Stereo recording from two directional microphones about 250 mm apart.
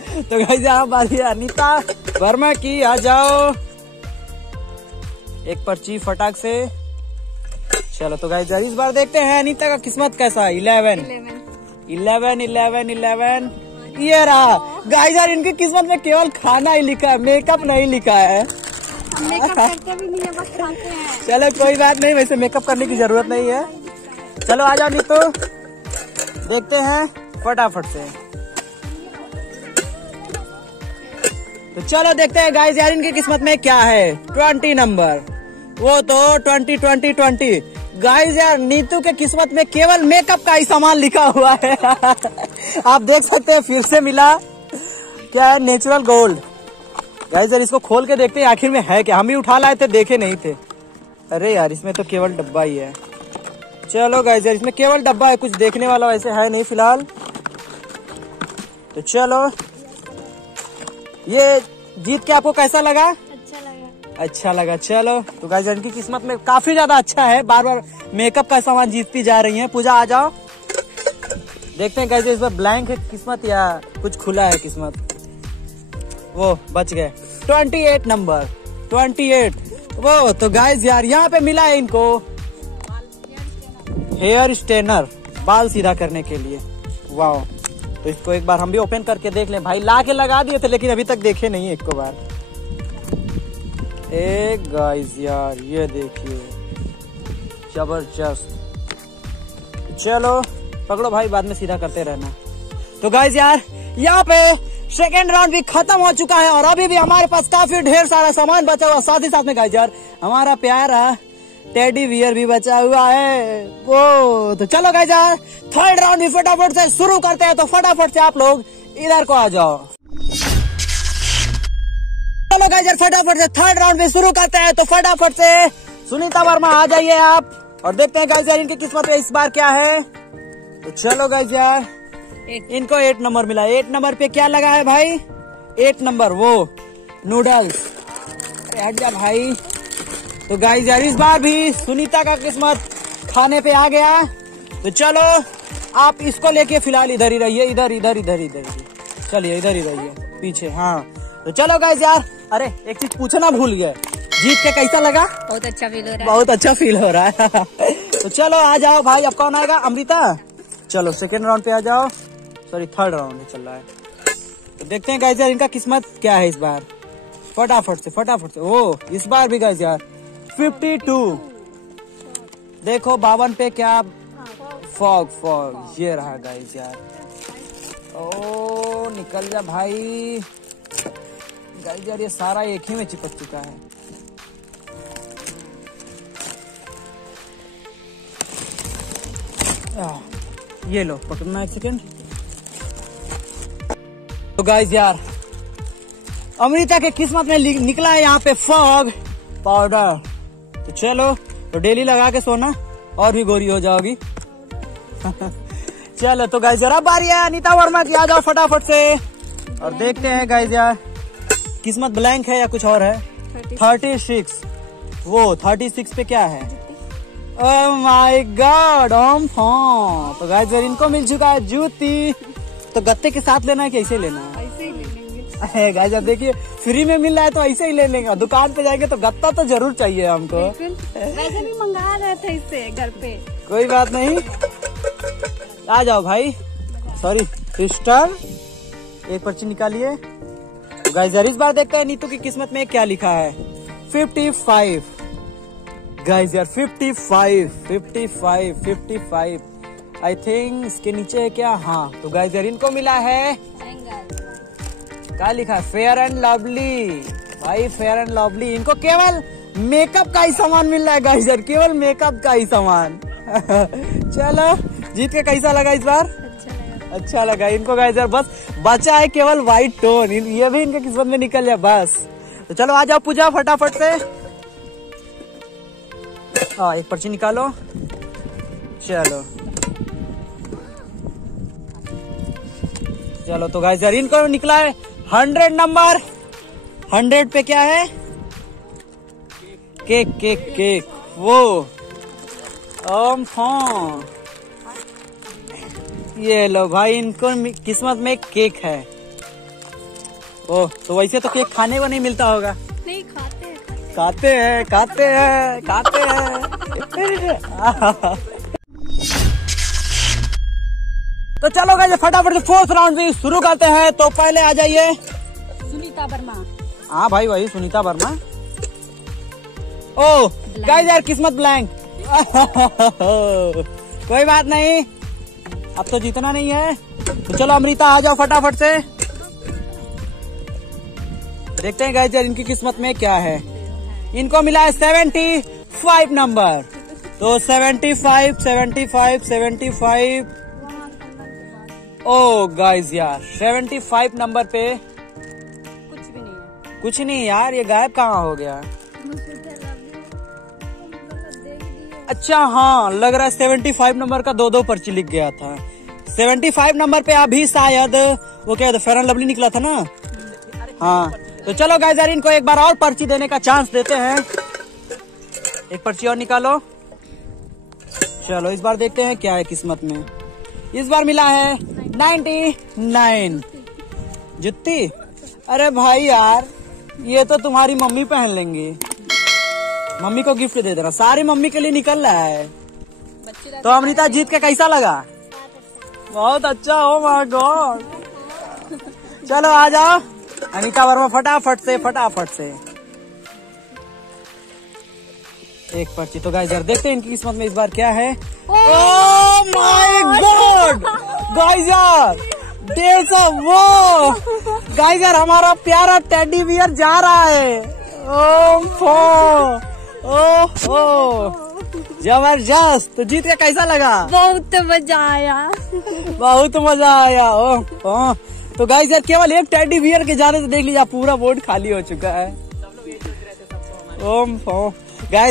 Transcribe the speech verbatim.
तो गाइस यहाँ बारी अनीता वर्मा की, आ जाओ एक पर्ची फटाक से। चलो तो गाइस इस बार देखते हैं अनीता का किस्मत कैसा है। इलेवन इलेवन इलेवन इलेवन ये रहा गाइस यार, इनकी किस्मत में केवल खाना ही लिखा है, मेकअप नहीं लिखा है। मेकअप करते भी नहीं है, बस खाते हैं। चलो कोई बात नहीं, वैसे मेकअप करने की जरूरत नहीं है। चलो आ जाओ नीतू, देखते हैं फटाफट से। तो चलो देखते हैं गाइस यार इनकी किस्मत में क्या है। ट्वेंटी नंबर, वो तो ट्वेंटी ट्वेंटी ट्वेंटी। गाइस यार नीतू के किस्मत में केवल मेकअप का ही सामान लिखा हुआ है। आप देख सकते हैं फिर से मिला क्या है, नेचुरल गोल्ड। गाइस यार इसको खोल के देखते हैं आखिर में है क्या। हम भी उठा लाए थे, देखे नहीं थे। अरे यार इसमें तो केवल डब्बा ही है। चलो गाइस यार इसमें केवल डब्बा है, कुछ देखने वाला वैसे है नहीं फिलहाल। तो चलो ये जीत के आपको कैसा लगा? अच्छा लगा। अच्छा लगा। चलो तो गाइस इनकी किस्मत में काफी ज्यादा अच्छा है, बार बार मेकअप का सामान जीतती जा रही है। पूजा आ जाओ, देखते हैं कैसे इस बार ब्लैंक है किस्मत या कुछ खुला है किस्मत। वो बच गए। अट्ठाईस नंबर, अट्ठाईस। वो तो गाइस यार यहाँ पे मिला है इनको हेयर स्ट्रेनर, बाल सीधा करने के लिए। वाह, तो इसको एक बार हम भी ओपन करके देख लें। भाई ला के लगा दिए थे लेकिन अभी तक देखे नहीं एक को बार। एक गाइस यार ये देखिए जबरदस्त। चलो पकड़ो भाई, बाद में सीधा करते रहना। तो गाइस यार यहाँ पे सेकेंड राउंड भी खत्म हो चुका है और अभी भी हमारे पास काफी ढेर सारा सामान बचा हुआ। साथ ही साथ में गाइस यार हमारा प्यारा टेडी बियर भी बचा हुआ है। वो तो चलो गाइस यार थर्ड राउंड भी फटाफट से शुरू करते हैं। तो फटाफट से आप लोग इधर को आ जाओ। चलो गाइस यार फटाफट से थर्ड राउंड भी शुरू करते हैं। तो फटाफट से सुनीता वर्मा आ जाइए आप और देखते हैं गाइस यार इनकी किस्मत में इस बार क्या है। तो चलो गाइस यार इनको एट नंबर मिला। एट नंबर पे क्या लगा है भाई? एट नंबर वो नूडल्स। हट जा भाई। तो गाइस यार इस बार भी सुनीता का किस्मत खाने पे आ गया। तो चलो आप इसको लेके फिलहाल इधर ही रहिए, इधर इधर इधर इधर चलिए, इधर ही रहिए पीछे। हाँ तो चलो गाइस यार, अरे एक चीज पूछना भूल गए, जीत के कैसा लगा? बहुत अच्छा फील हो रहा है। बहुत अच्छा फील हो रहा है। तो चलो आ जाओ भाई, अब कौन आएगा? अमृता। चलो सेकेंड राउंड पे आ जाओ, सॉरी थर्ड राउंड चल रहा है। तो देखते हैं गाइस यार इनका किस्मत क्या है इस बार। फटाफट से फटाफट से। ओ इस बार भी गाइस यार बावन। देखो बावन पे क्या? फॉग फॉग ये रहा गाइस यार। ओ निकल जा भाई। गाइस यार ये सारा एक ही में चिपक चुका है। आ, ये लो पकड़ना एक सेकेंड। तो गाइस यार अमृता के किस्मत में निकला है यहाँ पे फॉग पाउडर। तो चलो तो डेली लगा के सोना और भी गोरी हो जाओगी। चलो तो गाइस यार अब बारी है अनीता वर्मा की, आ जाओ फटाफट से और देखते हैं गाइस यार किस्मत ब्लैंक है या कुछ और है। Thirty six. वो थर्टी सिक्स पे क्या है? ओह माय गॉड ओम फॉ। तो गाइस इनको मिल चुका है जूती। तो गत्ते के साथ लेना है कि ऐसे लेना है? ऐसे ही ले लेंगे। गाइस अब देखिए फ्री में मिल रहा है तो ऐसे ही ले लेंगे। दुकान पे जाएंगे तो गत्ता तो जरूर चाहिए हमको। वैसे भी मंगा रहे थे इससे घर पे। कोई बात नहीं, आ जाओ भाई। सॉरी सिस्टर, एक पर्ची निकालिए। तो गाइस इस बार देखते हैं नीतू की किस्मत में क्या लिखा है। फिफ्टी फाइव गाइस यार, fifty five fifty five fifty five I think इसके नीचे है क्या? हाँ, तो गाइस यार इनको मिला है, क्या लिखा है? Fair and lovely. भाई फेयर एंड लवली, इनको केवल मेकअप का ही सामान मिल रहा है गाइस यार, केवल मेकअप का ही सामान। चलो जीत के कैसा लगा इस बार? अच्छा लगा, अच्छा लगा इनको गाइस यार। बस बचा है केवल व्हाइट टोन, ये भी इनके किस्मत में निकल जाए बस। तो चलो आ जाओ पूजा फटाफट से। हाँ एक पर्ची निकालो। चलो चलो तो गाइस यार इनको निकला है हंड्रेड नंबर। हंड्रेड पे क्या है? Cake cake cake. वो ओम हाँ, ये लो भाई इनको किस्मत में केक है। ओह तो वैसे तो केक खाने को नहीं मिलता होगा। नहीं खाते हैं खाते हैं खाते हैं खाते हैं। तो चलो गाइस फटाफट से फोर्थ राउंड भी शुरू करते हैं। तो पहले आ जाइए सुनीता वर्मा। हाँ भाई वही सुनीता वर्मा। ओह गाइस यार किस्मत ब्लैंक। कोई बात नहीं, अब तो जीतना नहीं है। तो चलो अमृता आ जाओ फटाफट से। देखते हैं गाइस यार इनकी किस्मत में क्या है। इनको मिला है सेवेंटी फाइव नंबर। तो seventy five seventy five seventy five. ओ गाइस यार सेवेंटी फाइव नंबर पे कुछ भी नहीं है। कुछ नहीं यार, ये गायब कहाँ हो गया? अच्छा हाँ, लग रहा है सेवेंटी फाइव नंबर का दो दो पर्ची लिख गया था। सेवेंटी फाइव नंबर पे अभी शायद वो क्या फेयर एंड लवली निकला था ना। हाँ तो चलो गाइस यार इनको एक बार और पर्ची देने का चांस देते हैं। एक पर्ची और निकालो। चलो इस बार देखते हैं क्या है किस्मत में। इस बार मिला है नाइन्टी नाइन जुत्ती। अरे भाई यार ये तो तुम्हारी मम्मी पहन लेंगी, मम्मी को गिफ्ट दे देना। सारी मम्मी के लिए निकल रहा है। तो अमृता जीत के कैसा लगा? बहुत अच्छा। Oh my God. चलो आ जाओ अनिता वर्मा फटाफट से फटाफट से। एक पर्ची। तो गाइस यार देखते हैं इनकी किस्मत में इस बार क्या है। ओह माय गॉड गाइस यार डेढ़ सौ। वो गाइस यार हमारा प्यारा टेडी बियर जा रहा है। ओह ओह ओह जबरदस्त। तो जीत के कैसा लगा? बहुत मजा आया, बहुत मजा आया। ओह ओह तो गाइस यार केवल एक टेडी बियर के जाने से देख लीजिए पूरा बोर्ड खाली हो चुका है। ओम गाइस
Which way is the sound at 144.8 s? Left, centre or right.
Left.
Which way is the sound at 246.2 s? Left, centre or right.
Left.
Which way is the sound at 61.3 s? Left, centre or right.
Centre.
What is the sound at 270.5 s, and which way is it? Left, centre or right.
Speech, centre.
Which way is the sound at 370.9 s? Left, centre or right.
Left.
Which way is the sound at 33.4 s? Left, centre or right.
Left.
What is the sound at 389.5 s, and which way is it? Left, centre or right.
Speech, centre.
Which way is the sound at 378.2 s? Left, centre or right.
Centre.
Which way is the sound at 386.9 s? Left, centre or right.
Left.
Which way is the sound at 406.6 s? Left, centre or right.
Centre.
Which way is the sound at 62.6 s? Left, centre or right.
Left.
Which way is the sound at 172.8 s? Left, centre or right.
Left.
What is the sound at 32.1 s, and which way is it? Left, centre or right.
Speech, left.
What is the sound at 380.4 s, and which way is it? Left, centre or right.
A woman's voice, left.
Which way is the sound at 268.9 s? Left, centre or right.
Left.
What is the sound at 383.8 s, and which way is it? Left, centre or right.
Speech, centre.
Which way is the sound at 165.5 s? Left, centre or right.
Left.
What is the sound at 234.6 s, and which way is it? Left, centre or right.
Music, centre.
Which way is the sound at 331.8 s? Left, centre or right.
Centre.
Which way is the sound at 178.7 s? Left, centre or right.
Left.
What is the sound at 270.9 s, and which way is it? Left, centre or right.
Speech, left.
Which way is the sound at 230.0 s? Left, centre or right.
Left.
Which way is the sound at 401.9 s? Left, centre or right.
Left.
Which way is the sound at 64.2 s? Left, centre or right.
Left.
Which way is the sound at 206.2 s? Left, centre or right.
Left.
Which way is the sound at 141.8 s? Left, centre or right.
Left.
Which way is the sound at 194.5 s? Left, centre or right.
Left.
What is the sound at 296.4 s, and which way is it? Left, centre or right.
Speech, left.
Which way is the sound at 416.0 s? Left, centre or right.
Centre.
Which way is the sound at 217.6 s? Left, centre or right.
Left.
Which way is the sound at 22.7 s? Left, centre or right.
Centre.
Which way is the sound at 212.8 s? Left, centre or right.
Left.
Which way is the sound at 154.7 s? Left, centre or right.
Centre.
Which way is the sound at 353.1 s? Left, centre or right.
Left.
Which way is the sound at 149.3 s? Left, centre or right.
Left.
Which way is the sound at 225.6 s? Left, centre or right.
Left.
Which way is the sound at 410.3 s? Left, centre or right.
Left.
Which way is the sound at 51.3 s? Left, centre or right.
Centre.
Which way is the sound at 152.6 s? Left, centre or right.
Centre.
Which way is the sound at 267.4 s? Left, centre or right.
Left.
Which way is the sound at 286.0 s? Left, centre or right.
Left.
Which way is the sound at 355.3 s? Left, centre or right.
Left.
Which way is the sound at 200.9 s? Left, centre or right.
Left.